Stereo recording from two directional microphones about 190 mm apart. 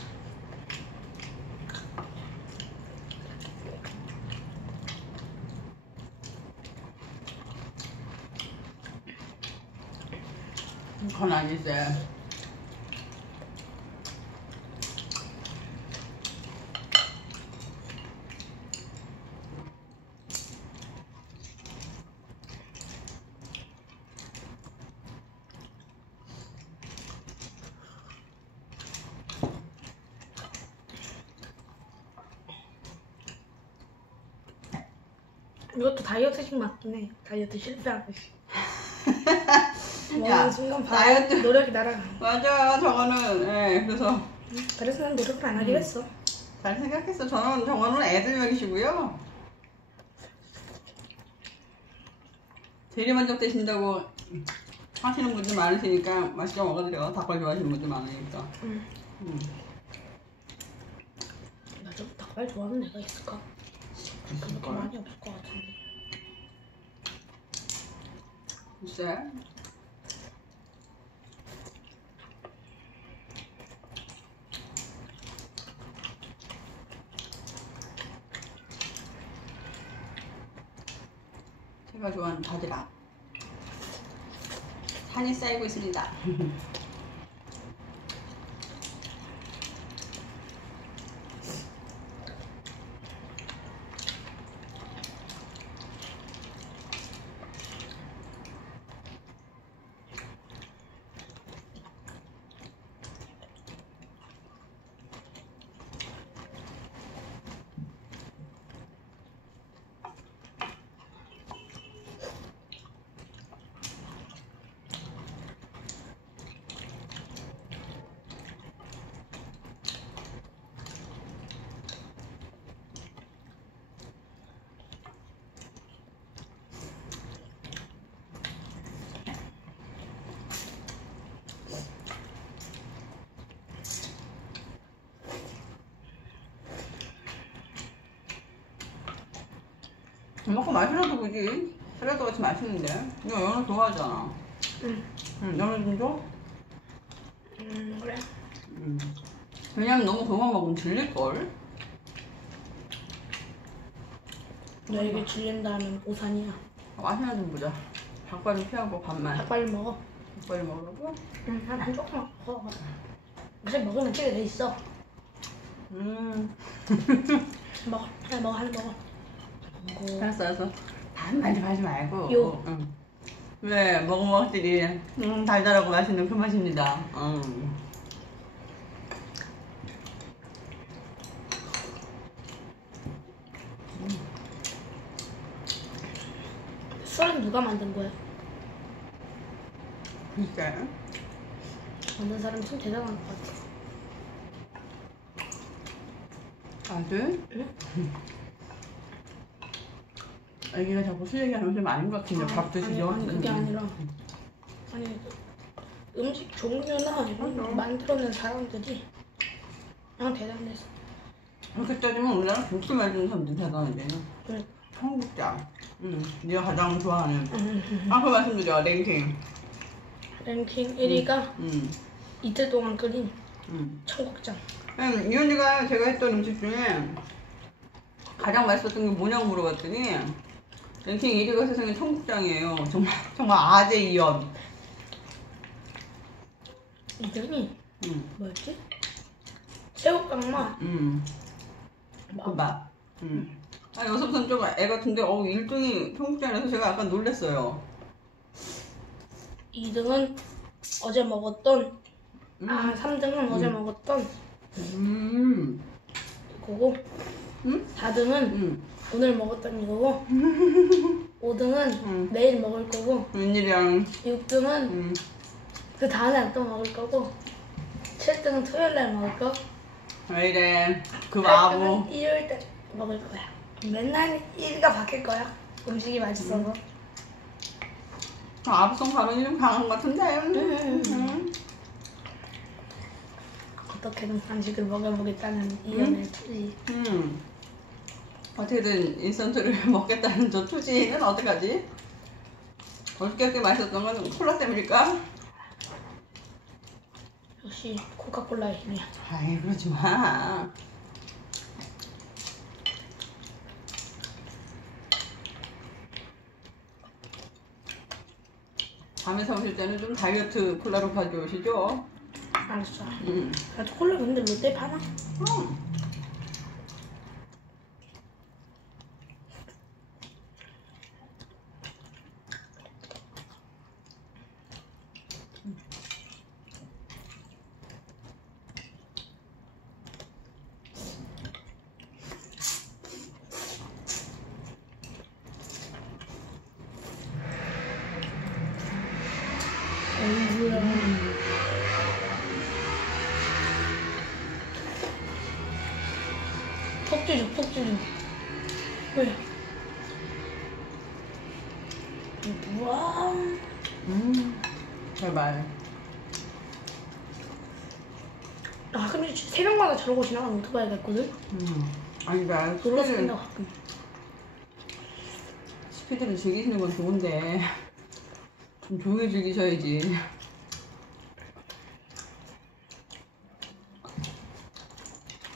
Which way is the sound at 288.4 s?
20° left (ahead or behind).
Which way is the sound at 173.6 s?
15° left (ahead or behind).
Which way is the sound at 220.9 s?
20° left (ahead or behind).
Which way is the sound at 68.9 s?
20° left (ahead or behind).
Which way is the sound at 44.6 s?
15° right (ahead or behind).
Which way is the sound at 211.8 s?
20° left (ahead or behind).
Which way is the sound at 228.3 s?
20° left (ahead or behind).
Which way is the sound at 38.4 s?
20° left (ahead or behind).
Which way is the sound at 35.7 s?
10° right (ahead or behind).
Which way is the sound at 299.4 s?
20° left (ahead or behind).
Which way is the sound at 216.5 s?
20° left (ahead or behind).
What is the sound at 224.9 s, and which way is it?
A man's voice, 20° left (ahead or behind).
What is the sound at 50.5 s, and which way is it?
Mechanisms, 15° right (ahead or behind).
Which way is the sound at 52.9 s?
20° left (ahead or behind).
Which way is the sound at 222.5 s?
10° right (ahead or behind).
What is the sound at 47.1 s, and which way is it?
Speech, 15° left (ahead or behind).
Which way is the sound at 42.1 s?
20° left (ahead or behind).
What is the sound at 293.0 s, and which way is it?
Speech, 20° left (ahead or behind).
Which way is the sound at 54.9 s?
20° left (ahead or behind).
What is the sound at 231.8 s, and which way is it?
A man's voice, 15° left (ahead or behind).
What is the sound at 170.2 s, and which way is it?
Speech, 15° left (ahead or behind).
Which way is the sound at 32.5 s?
15° right (ahead or behind).